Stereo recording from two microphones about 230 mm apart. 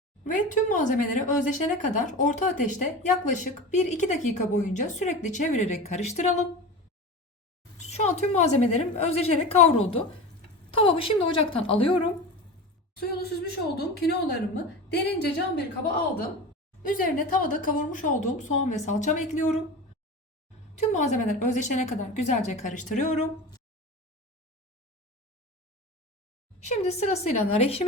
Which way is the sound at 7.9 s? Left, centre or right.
Left.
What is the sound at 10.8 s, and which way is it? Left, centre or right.
A woman's voice, left.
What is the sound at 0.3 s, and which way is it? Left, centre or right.
A woman's voice, left.